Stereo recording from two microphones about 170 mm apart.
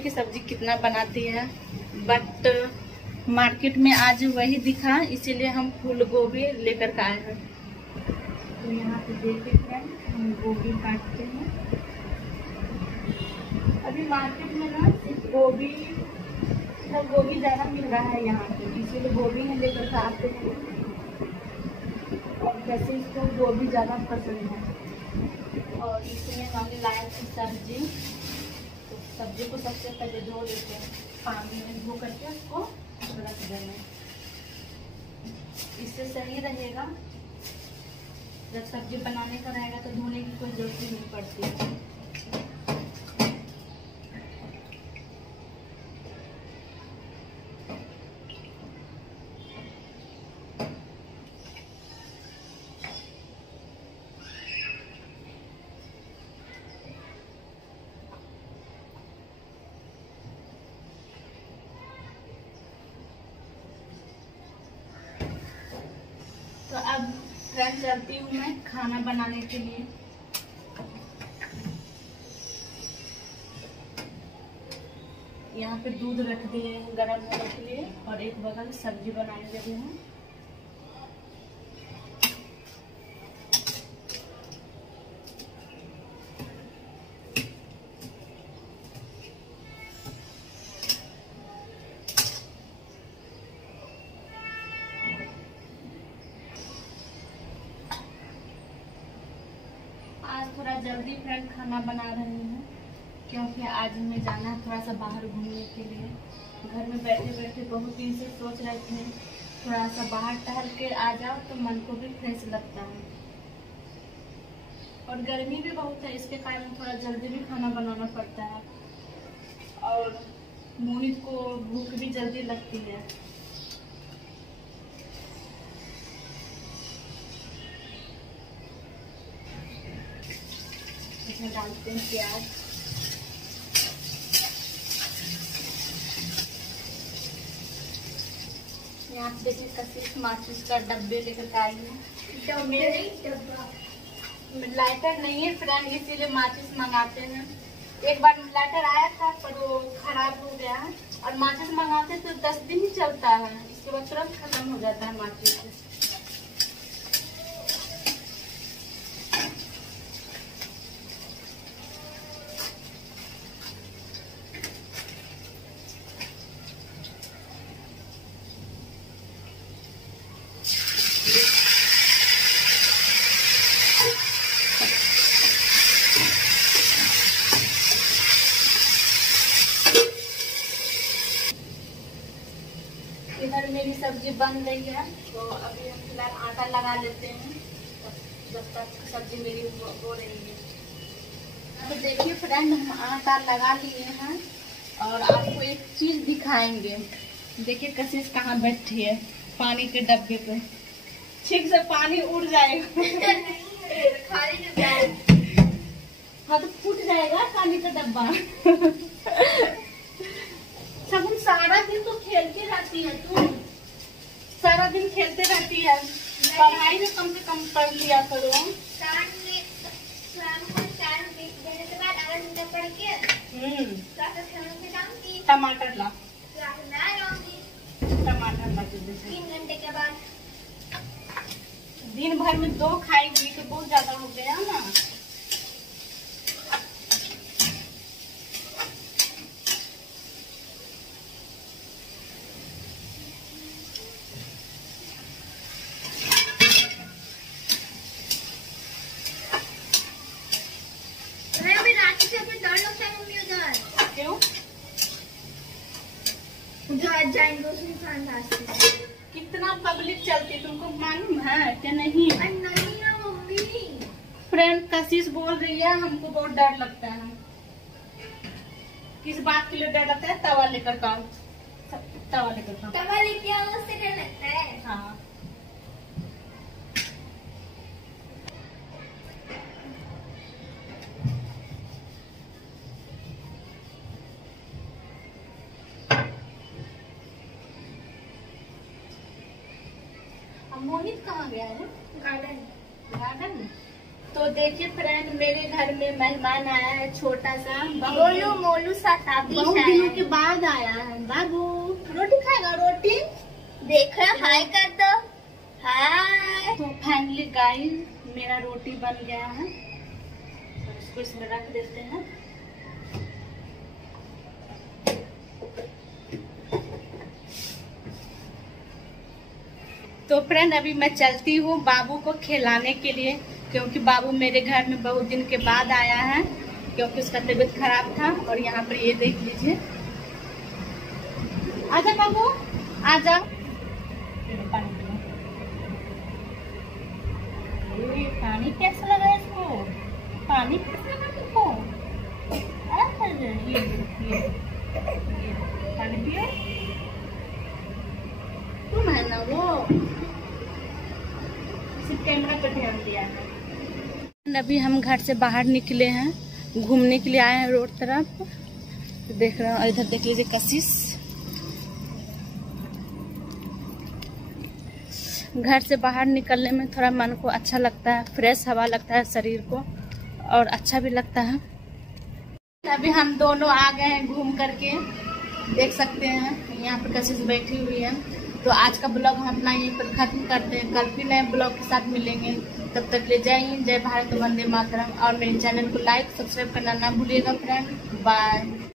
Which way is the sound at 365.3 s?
5° right (ahead or behind).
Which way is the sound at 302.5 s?
20° right (ahead or behind).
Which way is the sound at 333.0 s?
10° left (ahead or behind).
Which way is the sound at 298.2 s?
Centre (ahead or behind).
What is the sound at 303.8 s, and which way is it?
A woman's voice, 5° left (ahead or behind).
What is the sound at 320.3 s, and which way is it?
A woman's voice, centre (ahead or behind).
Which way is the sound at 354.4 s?
5° right (ahead or behind).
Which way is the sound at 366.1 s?
5° right (ahead or behind).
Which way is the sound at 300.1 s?
10° right (ahead or behind).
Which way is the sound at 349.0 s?
20° left (ahead or behind).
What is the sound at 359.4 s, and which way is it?
Speech, 5° right (ahead or behind).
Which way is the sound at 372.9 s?
5° right (ahead or behind).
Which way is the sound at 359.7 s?
20° right (ahead or behind).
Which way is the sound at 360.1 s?
35° right (ahead or behind).